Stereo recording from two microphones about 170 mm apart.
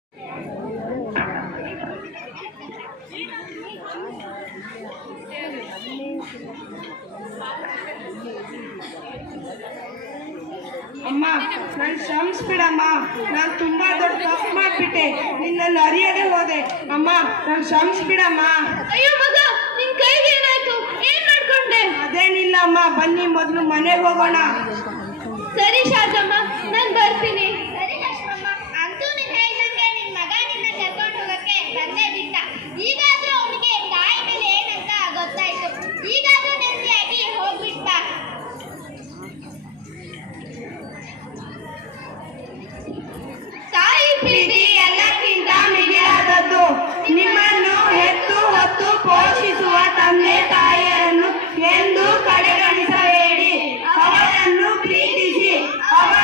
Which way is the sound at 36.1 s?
70° right (ahead or behind).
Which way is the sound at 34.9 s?
75° right (ahead or behind).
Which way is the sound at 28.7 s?
75° right (ahead or behind).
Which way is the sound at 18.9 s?
65° right (ahead or behind).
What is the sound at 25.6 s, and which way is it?
A woman's voice, 65° right (ahead or behind).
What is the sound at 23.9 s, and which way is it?
A man's voice, 65° right (ahead or behind).